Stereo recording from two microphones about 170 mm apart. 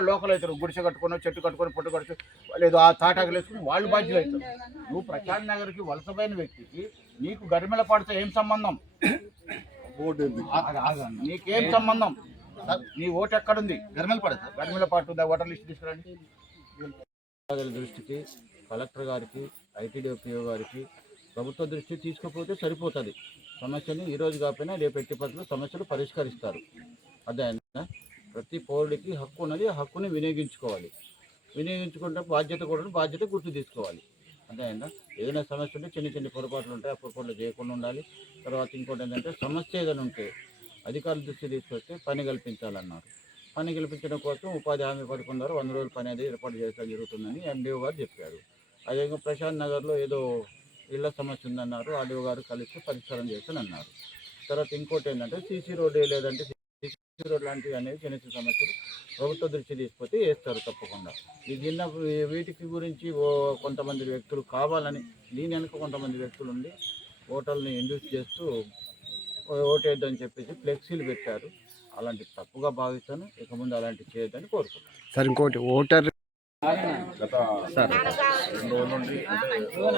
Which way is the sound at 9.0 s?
25° right (ahead or behind).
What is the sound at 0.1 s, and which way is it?
Speech, 15° left (ahead or behind).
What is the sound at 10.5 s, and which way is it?
A man's voice, 45° left (ahead or behind).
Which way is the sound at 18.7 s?
35° left (ahead or behind).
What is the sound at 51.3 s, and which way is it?
Speech, 35° left (ahead or behind).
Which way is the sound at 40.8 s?
35° left (ahead or behind).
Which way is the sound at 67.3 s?
25° left (ahead or behind).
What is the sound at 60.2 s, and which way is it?
Speech, 35° left (ahead or behind).